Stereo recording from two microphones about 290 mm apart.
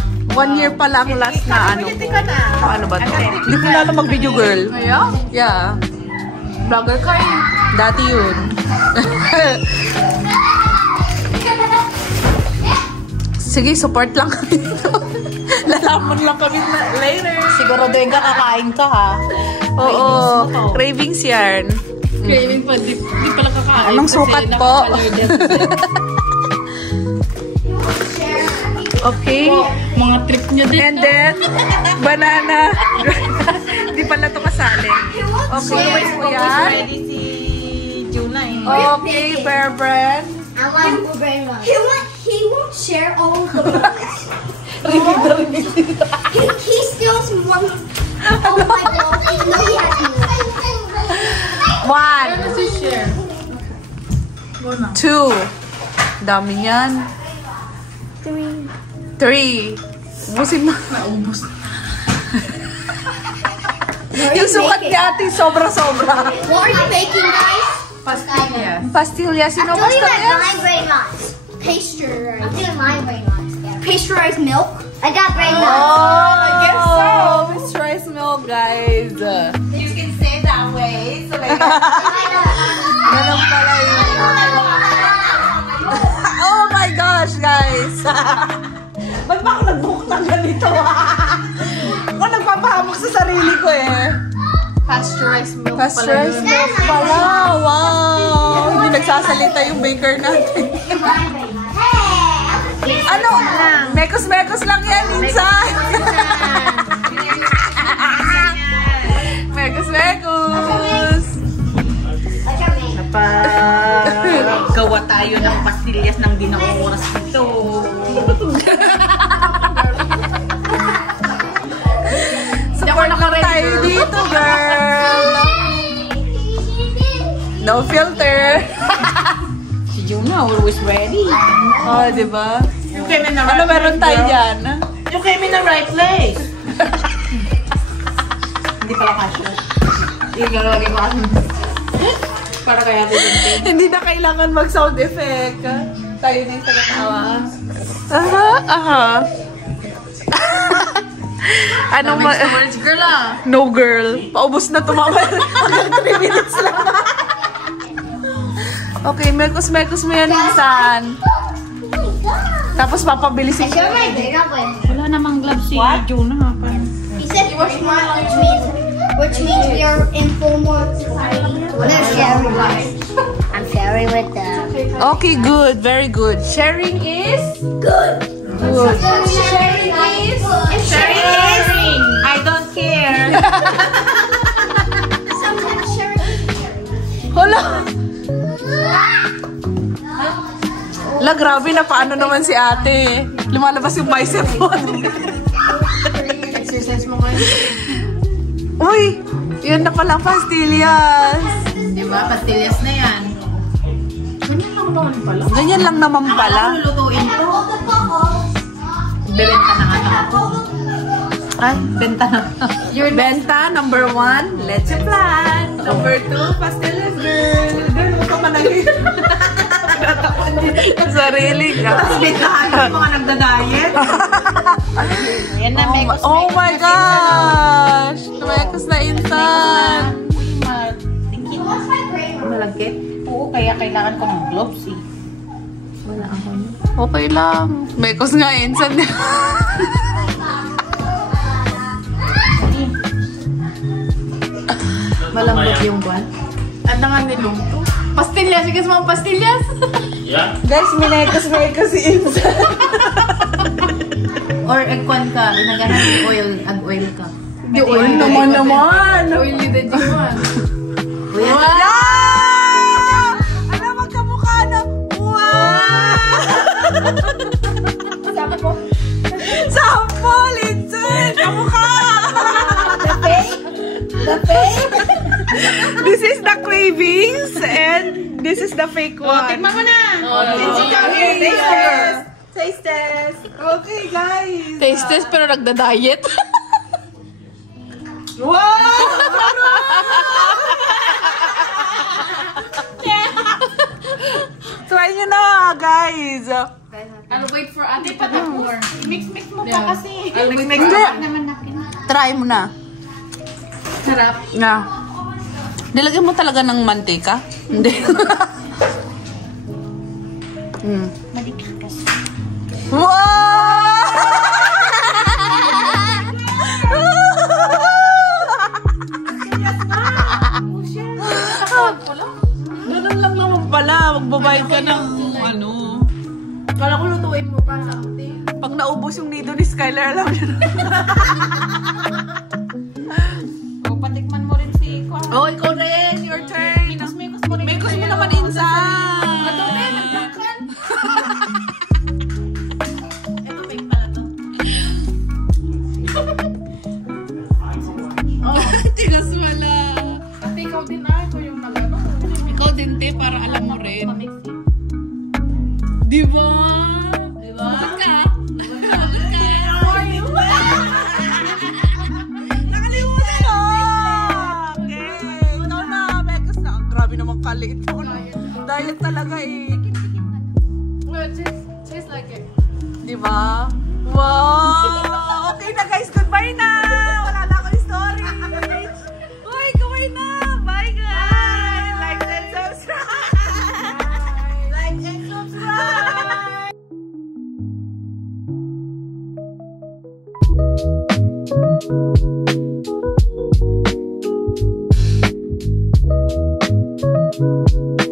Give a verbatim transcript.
One year pa lang last na ano ko. Ano ba to? Hindi ko lalo mag-video girl. Yeah? Yeah. Vlogger ka eh. Dati yun. Sige, support lang kami dito. Lalaman lang kami na later. Siguro doon ka kakain ka ha. Oo. Cravings yan. Craving pa. Di, di pala kakain. Anong sukat po? Okay. Oh, mga trip nyo din. And then, banana. Di pala ito kasali. Okay, wait po yan. Ready si July. Okay, Bear Brand. I want to Bear Brand. He won't, he won't share all the books. he, he steals one. Oh my God. No, he has more. One. Where does he share? Two. Dami yan. Three. Three. Ubusin mo. Naubos. Yung sukat ni ate, sobra-sobra. What are you making, guys? Pastillas. Pastillas. You know pastillas? I'm doing my brain knots. Pasteurized. I'm doing my brain knots. Pasteurized milk. I got brain knots. Oh, I guess so. Pasteurized milk, guys. You can say that way. So like, ganun pala yun. Oh my gosh, guys. Ba't ba ako nag-book ng ganito? Ako nagpapahamok sa sarili ko eh. Pasteurized milk pala. Pasteurized milk pala. Wow. Hindi nagsasalita yung baker natin. Ano? Mekos-mekos lang yan, minsan. Mekos-mekos. Napagawa tayo ng pastillas ng di na oras dito. Support lang tayo dito, girl. No filter. Si Juna always ready. Oh, diba? Ano meron tayo dyan? You came in the right place. Hindi pala kasya. Hindi ka lagi makasya. Para kaya din. Hindi na kailangan mag-sound effect. Tayo na yung sagatawa. Aha, aha. Anong ma- words, girl ah? No, girl. Paubos na tumama. Hanggang three minutes lang. Okay, mekos-mekos mo yan minsan. Tapos papabilisin ko. Wala namang gloves si June ha. He said we're smart, which means which means we are in full mode. They're sharing with I'm sharing with them. Okay, good. Very good. Sharing is good. Good. Sharing is sharing is I don't care. Sometimes sharing is sharing. Hala. La, grabe na paano naman si ate. Lumalabas yung bicep mo. Exercise mo kayo. Uy, yan na palang pastillas. Diba? Pastillas na yan. Ganyan lang naman pala. Ganyan lang naman pala. Nakakulutuin to. Bebenta na nga ako. Ay, benta na. Benta, number one, leche flan. Number two, pasteles girl. Girl, huwag ka managin. Sarili ka. Tapos bitahan yung mga nagda-diet. Ayan na, mekos, mekos. Oh my gosh! Mekos na insan. Malagkit? Oo, kaya kailangan ko ng gloves eh. Wala ako. Okay lang. Mekos nga insan. Malambot yung buwan. At nga nilungto. Pastillas! Sige mga pastillas! Yeah. Guys, minekos-mekos si insan. Or egg-kwan ka, inagahan yung oil, ag-oil ka. Di oil naman naman! Oil ni the G-man. Wow! Ano, magkamukha na? Wow! Sampo. Sampo, Lindsay! Kamukha! The fake? The fake? This is the cravings and this is the fake one. Oh, tikman mo na! Oh, taste test! Taste test! Okay, guys! Taste test pero nagda-diet. Wow! Try nyo na, guys! I'll wait for ate pa more. Mix-mix mo pa kasi. I'll mix-mix naman natin. Try mo na. Sarap. Na. Nilagyan mo talaga ng mantika? Hindi. mm. Malikas. Wow! Ganun lang naman pala. Magbabayad ka ng ano. Kala ko lutuin mo pa something. Pag naubos yung nido ni Skylar, alam niya. Patikman mo rin si Kwa. Oh, ikaw rin. Your turn. Mekos-mekos mo rin. Mekos mo naman insan. Ito rin. Nagdakan. Ito, fake pala to. Oh, tilas wala. At ikaw din ah. Ito yung magano. Ikaw din te, para alam mo rin. Diba? Diba? Bakit ka? Bakit ka? Kalit po. Diet talaga eh. Well, tastes, tastes like it. Diba? Wow! Okay na guys, goodbye na! Wala na akong story! Uy, goodbye na! Bye guys! Like and subscribe! Like and subscribe!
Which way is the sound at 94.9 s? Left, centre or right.
Centre.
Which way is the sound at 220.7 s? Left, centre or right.
Right.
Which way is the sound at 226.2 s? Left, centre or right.
Centre.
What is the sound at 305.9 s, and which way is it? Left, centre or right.
A woman's voice, centre.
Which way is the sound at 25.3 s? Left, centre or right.
Centre.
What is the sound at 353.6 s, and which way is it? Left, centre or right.
Music, right.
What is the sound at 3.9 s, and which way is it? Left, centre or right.
Speech, centre.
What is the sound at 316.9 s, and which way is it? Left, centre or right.
Bird, centre.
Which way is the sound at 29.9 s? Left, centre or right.
Right.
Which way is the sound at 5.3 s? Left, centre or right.
Centre.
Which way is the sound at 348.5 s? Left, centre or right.
Right.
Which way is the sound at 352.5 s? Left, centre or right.
Right.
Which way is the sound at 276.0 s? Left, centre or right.
Centre.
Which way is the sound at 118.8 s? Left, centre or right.
Right.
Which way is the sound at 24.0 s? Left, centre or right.
Centre.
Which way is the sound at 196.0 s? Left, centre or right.
Centre.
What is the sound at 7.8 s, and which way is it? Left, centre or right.
Speech, centre.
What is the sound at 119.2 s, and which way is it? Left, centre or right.
Music, centre.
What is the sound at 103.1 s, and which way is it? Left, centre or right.
Music, centre.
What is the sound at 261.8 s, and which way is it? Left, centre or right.
Music, centre.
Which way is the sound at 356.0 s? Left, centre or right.
Right.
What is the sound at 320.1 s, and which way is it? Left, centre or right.
Music, centre.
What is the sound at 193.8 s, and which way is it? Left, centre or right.
Speech, centre.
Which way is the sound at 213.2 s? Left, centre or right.
Centre.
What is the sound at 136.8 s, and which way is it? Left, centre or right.
Speech, centre.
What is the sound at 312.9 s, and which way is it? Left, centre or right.
Music, centre.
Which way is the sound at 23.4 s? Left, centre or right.
Right.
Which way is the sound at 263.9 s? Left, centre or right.
Centre.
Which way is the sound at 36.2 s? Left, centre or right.
Centre.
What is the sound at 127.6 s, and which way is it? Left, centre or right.
Chuckle, centre.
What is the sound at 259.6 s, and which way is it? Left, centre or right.
Speech, centre.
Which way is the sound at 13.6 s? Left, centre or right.
Centre.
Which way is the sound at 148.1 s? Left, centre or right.
Centre.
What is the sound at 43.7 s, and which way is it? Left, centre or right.
A woman's voice, centre.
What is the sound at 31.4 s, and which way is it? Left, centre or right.
Music, right.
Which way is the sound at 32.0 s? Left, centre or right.
Centre.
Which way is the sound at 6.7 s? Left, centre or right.
Centre.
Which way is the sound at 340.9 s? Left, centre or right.
Centre.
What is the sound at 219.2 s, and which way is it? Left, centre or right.
Music, left.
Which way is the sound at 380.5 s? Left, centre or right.
Centre.